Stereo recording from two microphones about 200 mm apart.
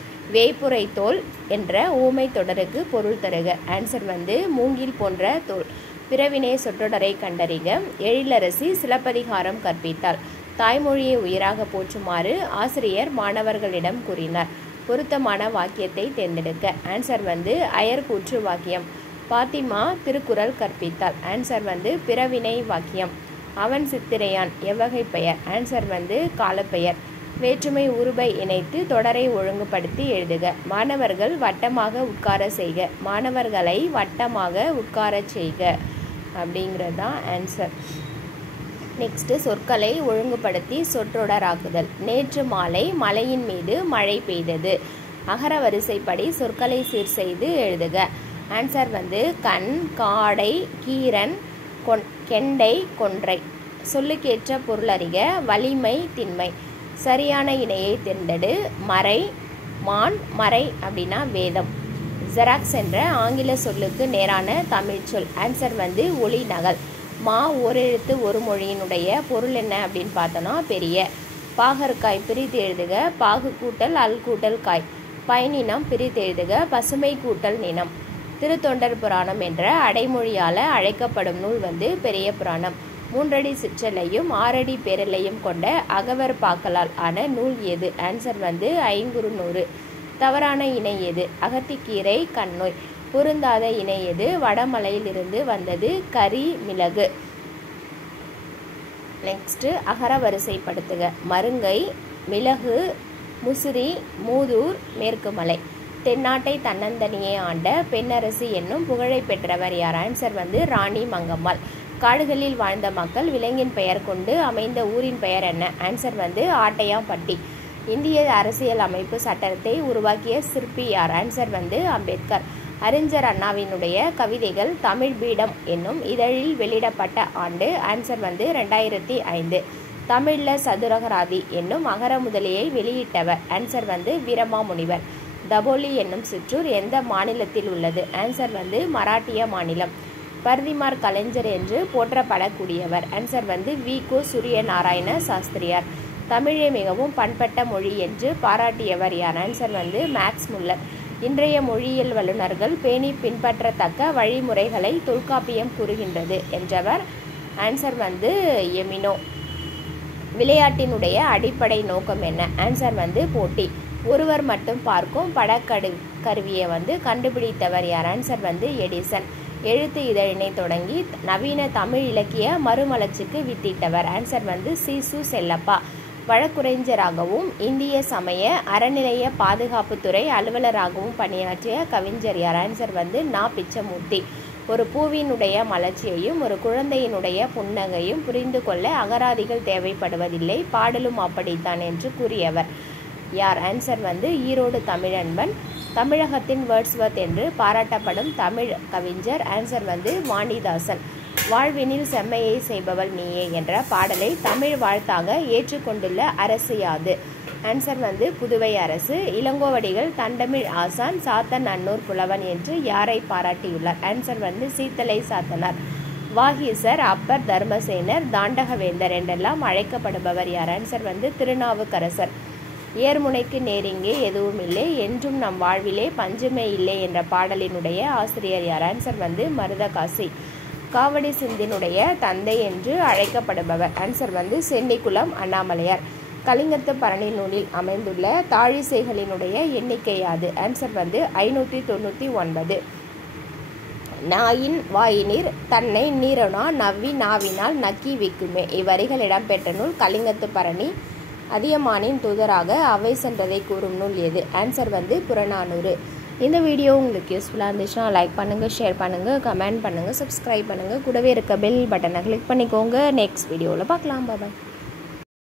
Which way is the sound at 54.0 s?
5° left (ahead or behind).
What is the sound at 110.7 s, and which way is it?
A woman's voice, 5° left (ahead or behind).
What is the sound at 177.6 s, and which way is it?
A woman's voice, 10° left (ahead or behind).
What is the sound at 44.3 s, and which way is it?
A woman's voice, 5° left (ahead or behind).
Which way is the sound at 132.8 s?
10° left (ahead or behind).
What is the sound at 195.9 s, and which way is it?
A woman's voice, 10° left (ahead or behind).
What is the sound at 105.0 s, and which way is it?
A woman's voice, 10° left (ahead or behind).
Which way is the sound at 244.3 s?
15° left (ahead or behind).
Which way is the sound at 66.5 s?
10° left (ahead or behind).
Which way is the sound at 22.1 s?
5° left (ahead or behind).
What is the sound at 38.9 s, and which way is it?
Speech, 5° left (ahead or behind).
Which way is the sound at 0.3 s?
5° left (ahead or behind).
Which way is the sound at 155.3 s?
10° left (ahead or behind).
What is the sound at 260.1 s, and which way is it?
A woman's voice, 15° left (ahead or behind).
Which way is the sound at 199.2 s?
10° left (ahead or behind).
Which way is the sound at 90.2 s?
5° left (ahead or behind).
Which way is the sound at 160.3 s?
10° left (ahead or behind).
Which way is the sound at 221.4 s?
10° left (ahead or behind).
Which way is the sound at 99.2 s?
10° left (ahead or behind).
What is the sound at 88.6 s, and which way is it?
A woman's voice, 5° left (ahead or behind).